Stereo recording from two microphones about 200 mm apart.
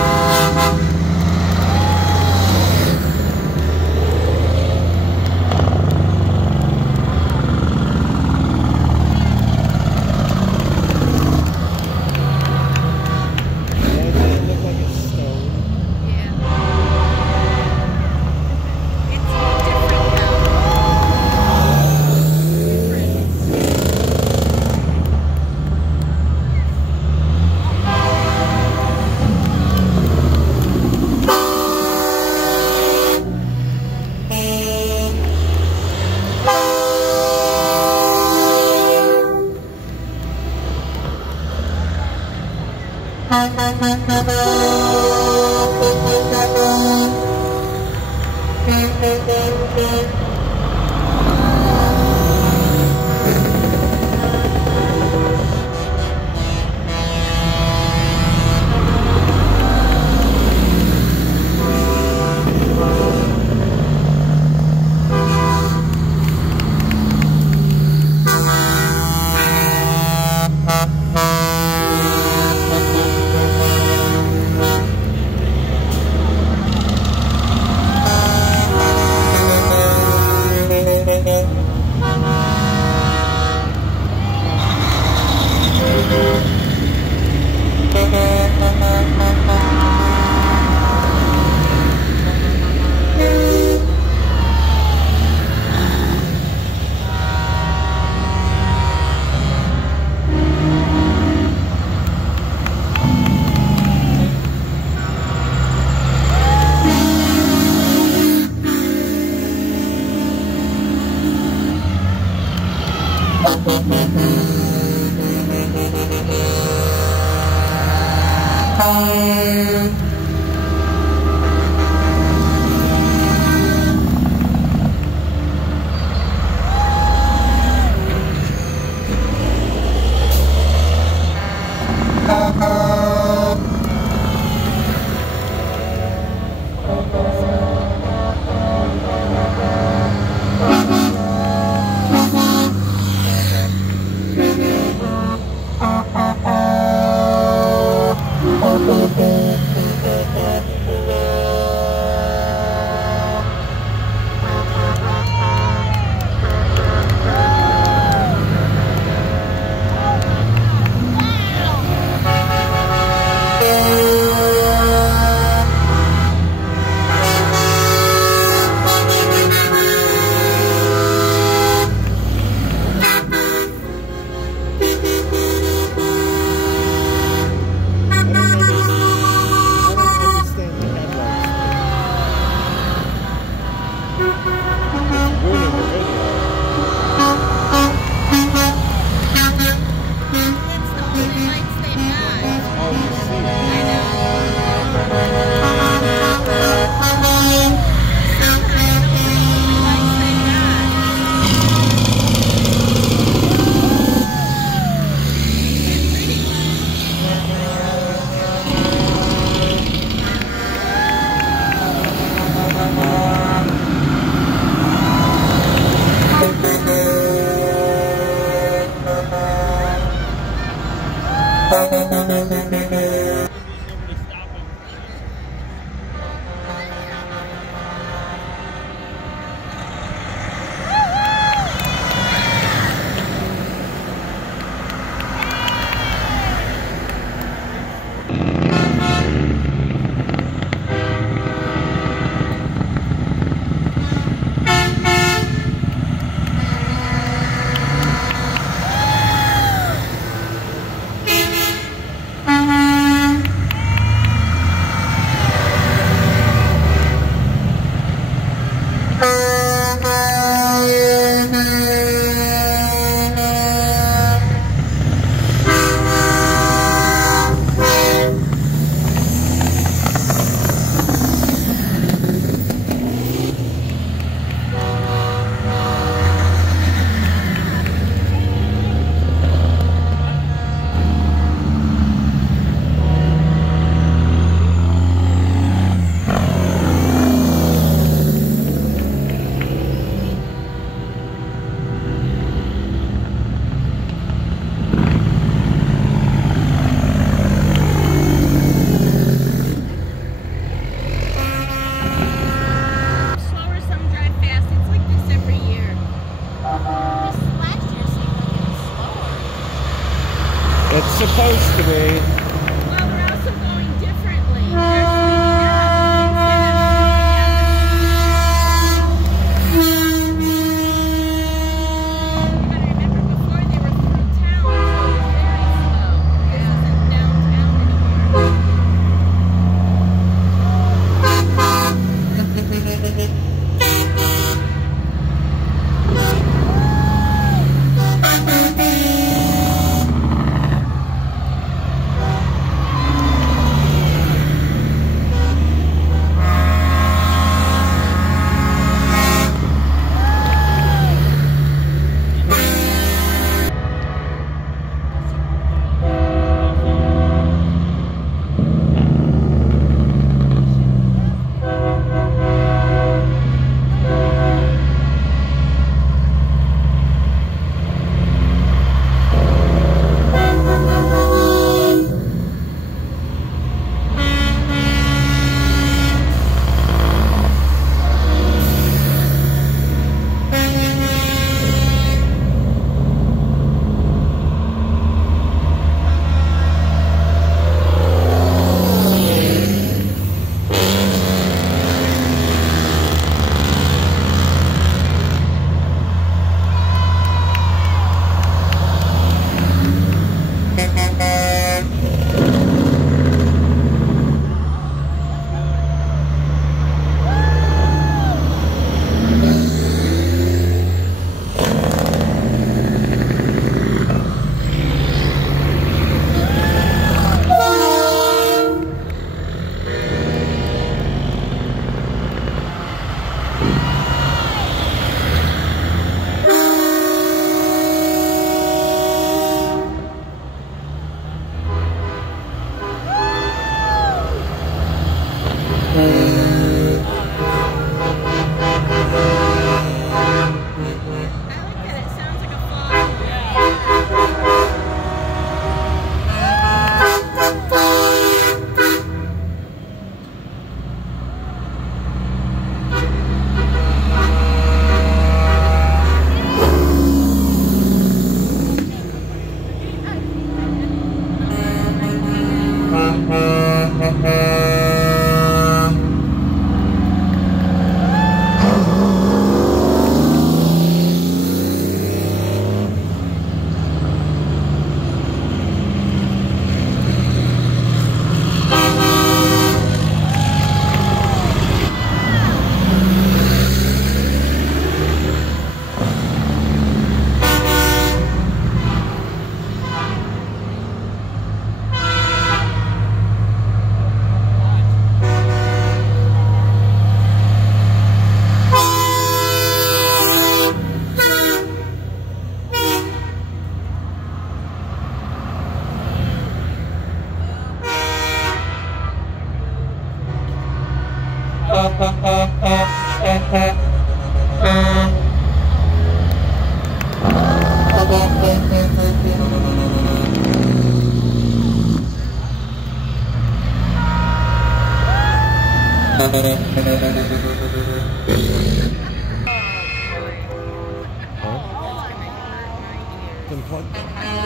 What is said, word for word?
It's supposed to be. Well, we're also going differently. They're speeding up instead of speeding up. But remember, before they were through town, so it was very slow. This isn't downtown anymore. Huh?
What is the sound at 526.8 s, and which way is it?
Vehicle, 50° right (ahead or behind).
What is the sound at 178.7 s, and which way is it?
Music, 30° right (ahead or behind).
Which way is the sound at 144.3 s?
60° right (ahead or behind).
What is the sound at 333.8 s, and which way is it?
Vehicle, 30° right (ahead or behind).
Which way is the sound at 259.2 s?
Centre (ahead or behind).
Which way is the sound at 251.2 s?
35° right (ahead or behind).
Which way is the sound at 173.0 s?
55° right (ahead or behind).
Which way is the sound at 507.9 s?
15° right (ahead or behind).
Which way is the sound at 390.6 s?
30° right (ahead or behind).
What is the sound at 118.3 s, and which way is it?
Mantra, 20° right (ahead or behind).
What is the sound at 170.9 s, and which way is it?
Vehicle, centre (ahead or behind).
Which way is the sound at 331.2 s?
Centre (ahead or behind).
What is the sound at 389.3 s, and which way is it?
Vehicle, 45° right (ahead or behind).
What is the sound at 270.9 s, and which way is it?
Vehicle, 10° right (ahead or behind).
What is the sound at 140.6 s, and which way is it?
Vehicle, centre (ahead or behind).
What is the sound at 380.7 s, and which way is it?
Vehicle, 35° right (ahead or behind).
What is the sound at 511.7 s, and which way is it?
Music, 10° left (ahead or behind).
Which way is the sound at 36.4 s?
Centre (ahead or behind).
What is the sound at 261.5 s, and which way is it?
Mains hum, 55° right (ahead or behind).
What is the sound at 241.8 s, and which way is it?
Vehicle, centre (ahead or behind).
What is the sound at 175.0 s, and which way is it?
Vehicle, 35° right (ahead or behind).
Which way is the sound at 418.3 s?
35° right (ahead or behind).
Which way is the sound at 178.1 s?
10° left (ahead or behind).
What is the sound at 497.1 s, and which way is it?
Vehicle, 5° left (ahead or behind).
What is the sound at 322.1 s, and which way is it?
Vehicle, 25° right (ahead or behind).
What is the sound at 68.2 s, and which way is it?
Music, 65° right (ahead or behind).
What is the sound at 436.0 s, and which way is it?
Music, 65° right (ahead or behind).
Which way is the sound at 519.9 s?
10° left (ahead or behind).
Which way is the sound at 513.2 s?
10° left (ahead or behind).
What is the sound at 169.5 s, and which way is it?
Music, 60° right (ahead or behind).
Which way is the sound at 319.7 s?
65° right (ahead or behind).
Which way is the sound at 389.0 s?
20° right (ahead or behind).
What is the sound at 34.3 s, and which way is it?
Vehicle, 40° right (ahead or behind).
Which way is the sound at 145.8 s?
5° left (ahead or behind).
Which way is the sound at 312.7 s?
40° left (ahead or behind).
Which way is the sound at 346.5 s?
5° left (ahead or behind).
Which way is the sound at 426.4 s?
70° right (ahead or behind).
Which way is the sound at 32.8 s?
35° right (ahead or behind).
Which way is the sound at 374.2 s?
5° left (ahead or behind).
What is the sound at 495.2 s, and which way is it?
Vehicle, 15° right (ahead or behind).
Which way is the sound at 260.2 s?
15° right (ahead or behind).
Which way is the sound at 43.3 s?
5° left (ahead or behind).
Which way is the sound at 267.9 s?
30° right (ahead or behind).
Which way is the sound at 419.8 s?
65° right (ahead or behind).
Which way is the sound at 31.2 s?
5° right (ahead or behind).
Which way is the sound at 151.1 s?
30° right (ahead or behind).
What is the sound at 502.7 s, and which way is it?
Train, 35° right (ahead or behind).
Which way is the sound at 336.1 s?
20° right (ahead or behind).